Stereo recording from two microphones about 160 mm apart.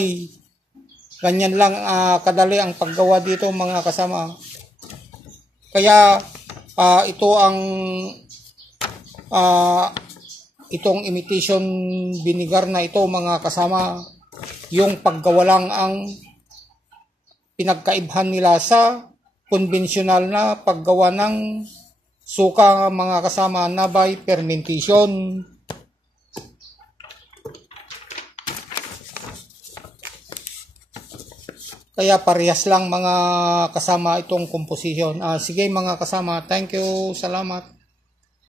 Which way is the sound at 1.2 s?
10° right (ahead or behind).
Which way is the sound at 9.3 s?
15° right (ahead or behind).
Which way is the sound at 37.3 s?
10° right (ahead or behind).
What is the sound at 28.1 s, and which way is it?
Typewriter, 45° left (ahead or behind).